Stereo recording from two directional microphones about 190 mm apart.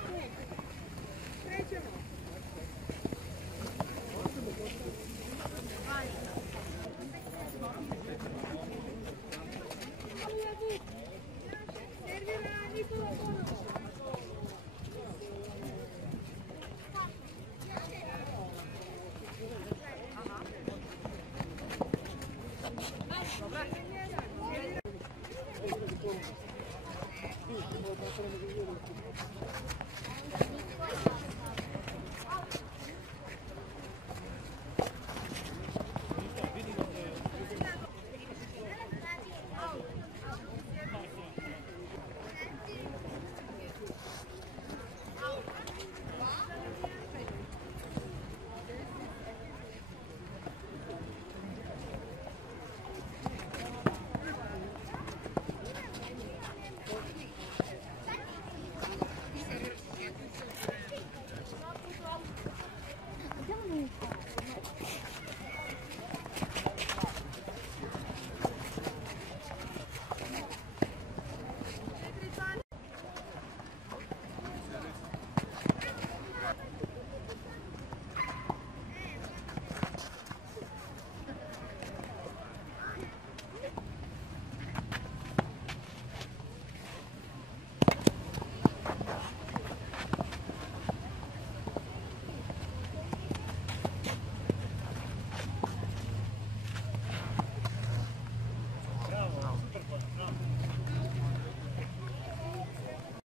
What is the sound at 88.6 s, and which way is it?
Walk, 15° right (ahead or behind).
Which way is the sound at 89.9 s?
5° right (ahead or behind).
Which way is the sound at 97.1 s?
10° right (ahead or behind).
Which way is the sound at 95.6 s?
30° left (ahead or behind).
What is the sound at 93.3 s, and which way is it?
Clip-clop, 10° left (ahead or behind).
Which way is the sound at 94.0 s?
35° right (ahead or behind).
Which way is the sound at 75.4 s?
50° right (ahead or behind).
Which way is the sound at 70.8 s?
50° right (ahead or behind).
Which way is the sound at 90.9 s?
5° left (ahead or behind).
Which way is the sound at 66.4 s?
40° right (ahead or behind).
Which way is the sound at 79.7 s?
15° right (ahead or behind).